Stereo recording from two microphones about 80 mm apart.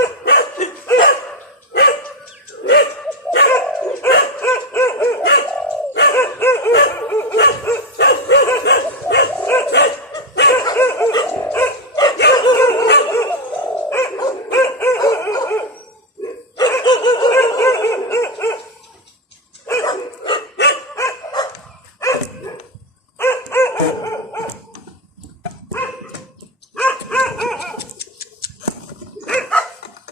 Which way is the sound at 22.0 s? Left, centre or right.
Left.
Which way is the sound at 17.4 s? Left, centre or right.
Left.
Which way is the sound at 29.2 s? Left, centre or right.
Centre.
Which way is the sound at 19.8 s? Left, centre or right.
Left.